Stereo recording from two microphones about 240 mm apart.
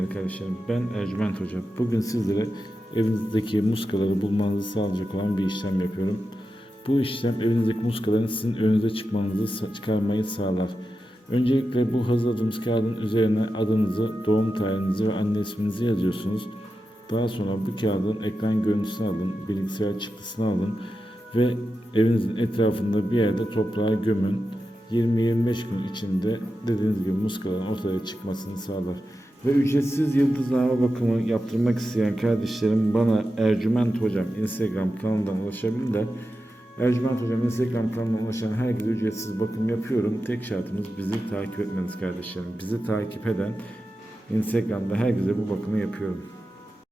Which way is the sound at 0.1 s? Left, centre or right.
Centre.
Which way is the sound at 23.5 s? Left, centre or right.
Centre.